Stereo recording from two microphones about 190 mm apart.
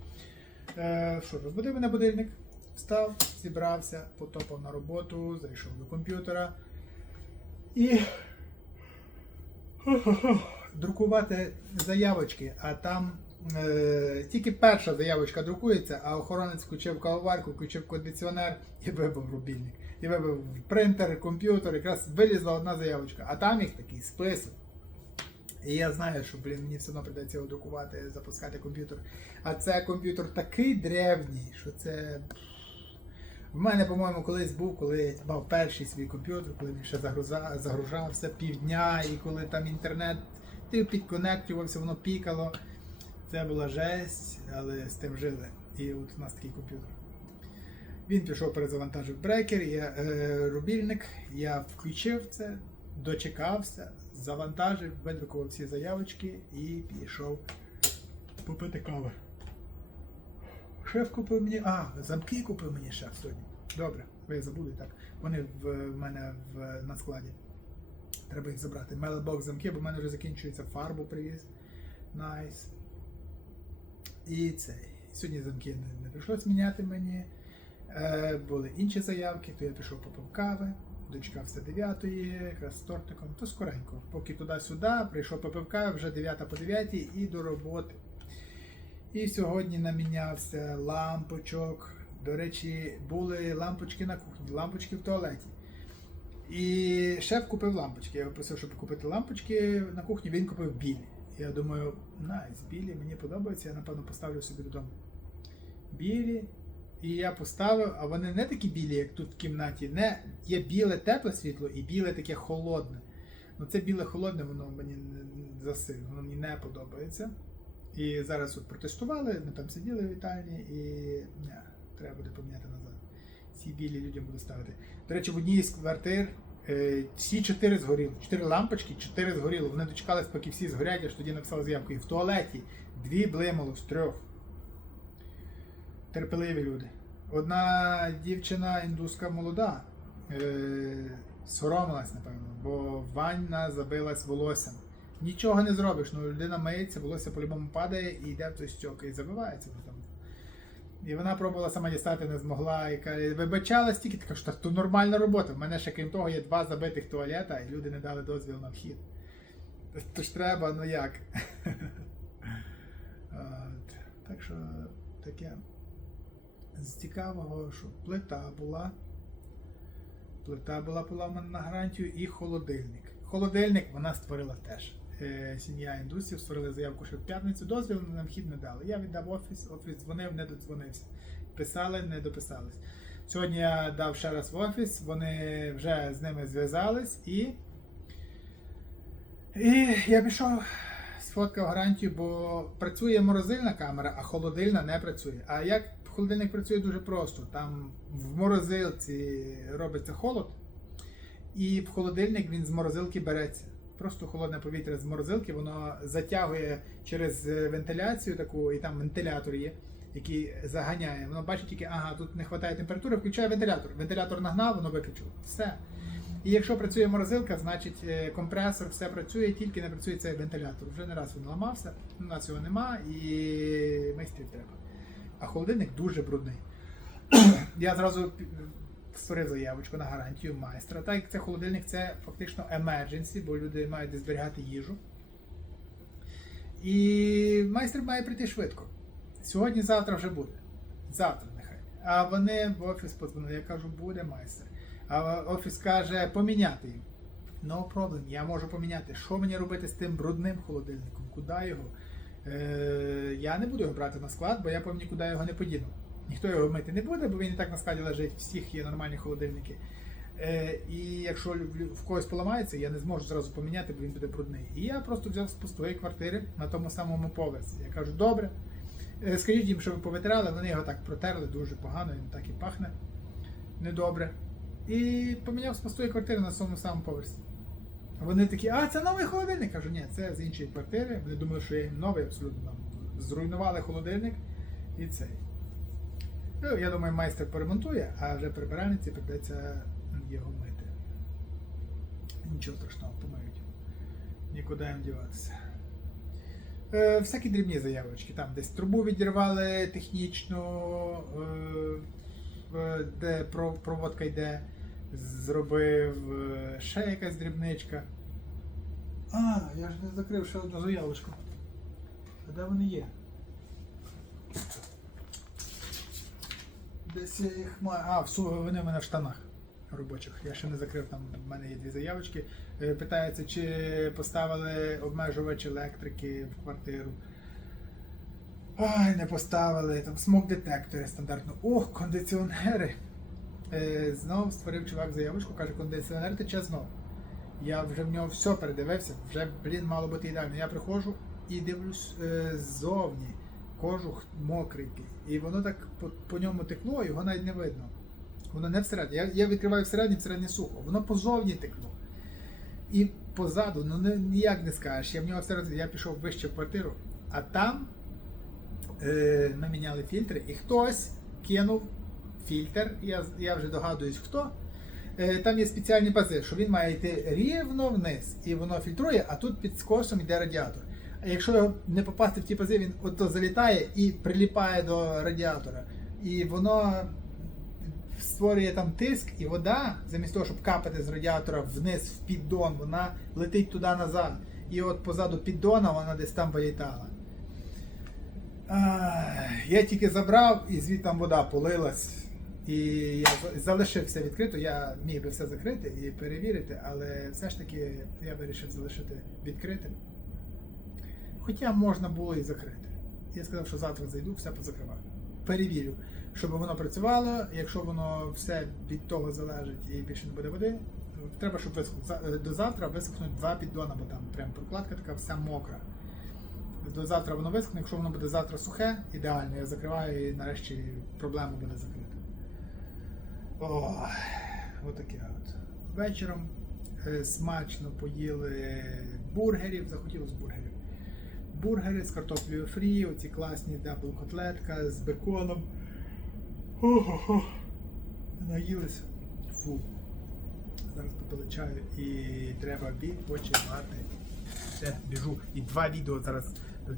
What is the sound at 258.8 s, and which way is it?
Speech, 10° left (ahead or behind).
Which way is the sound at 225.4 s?
10° left (ahead or behind).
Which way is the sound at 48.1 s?
10° left (ahead or behind).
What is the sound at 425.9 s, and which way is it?
Speech, 5° left (ahead or behind).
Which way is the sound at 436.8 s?
5° left (ahead or behind).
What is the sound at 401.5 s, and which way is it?
A man's voice, 10° left (ahead or behind).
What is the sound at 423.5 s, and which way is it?
Speech, 5° left (ahead or behind).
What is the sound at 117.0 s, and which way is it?
Speech, 10° left (ahead or behind).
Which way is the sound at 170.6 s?
10° left (ahead or behind).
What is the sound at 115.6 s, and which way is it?
Speech, 5° left (ahead or behind).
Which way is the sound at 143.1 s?
10° left (ahead or behind).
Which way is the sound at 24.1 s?
10° left (ahead or behind).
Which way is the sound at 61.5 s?
5° left (ahead or behind).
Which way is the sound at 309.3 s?
15° left (ahead or behind).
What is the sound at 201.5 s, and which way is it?
Speech, 5° left (ahead or behind).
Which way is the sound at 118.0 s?
5° left (ahead or behind).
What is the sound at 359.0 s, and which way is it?
Speech, 10° left (ahead or behind).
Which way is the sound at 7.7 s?
10° left (ahead or behind).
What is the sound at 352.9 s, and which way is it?
Speech, 10° left (ahead or behind).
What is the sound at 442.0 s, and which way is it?
Speech, 5° left (ahead or behind).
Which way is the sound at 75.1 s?
10° left (ahead or behind).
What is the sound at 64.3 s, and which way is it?
Speech, 5° left (ahead or behind).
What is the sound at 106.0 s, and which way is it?
Speech, 10° left (ahead or behind).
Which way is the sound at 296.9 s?
10° left (ahead or behind).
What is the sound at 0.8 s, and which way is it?
Speech, 5° left (ahead or behind).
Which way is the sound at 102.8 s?
5° left (ahead or behind).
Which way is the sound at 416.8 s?
10° left (ahead or behind).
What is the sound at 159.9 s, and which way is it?
Speech, 10° left (ahead or behind).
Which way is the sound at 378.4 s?
10° left (ahead or behind).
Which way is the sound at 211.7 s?
5° left (ahead or behind).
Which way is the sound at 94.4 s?
10° left (ahead or behind).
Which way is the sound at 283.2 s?
10° left (ahead or behind).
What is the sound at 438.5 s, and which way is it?
Speech, 5° left (ahead or behind).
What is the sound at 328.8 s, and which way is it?
Speech, 5° left (ahead or behind).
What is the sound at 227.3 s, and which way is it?
Speech, 5° left (ahead or behind).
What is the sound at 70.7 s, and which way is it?
Speech, 10° left (ahead or behind).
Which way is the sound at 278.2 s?
10° left (ahead or behind).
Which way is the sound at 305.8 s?
10° left (ahead or behind).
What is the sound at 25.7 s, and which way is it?
A man's voice, 10° left (ahead or behind).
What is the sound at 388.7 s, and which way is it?
Speech, 5° left (ahead or behind).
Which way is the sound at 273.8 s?
5° left (ahead or behind).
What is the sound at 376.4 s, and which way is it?
Speech, 10° left (ahead or behind).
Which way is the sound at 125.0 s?
10° left (ahead or behind).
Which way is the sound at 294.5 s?
5° left (ahead or behind).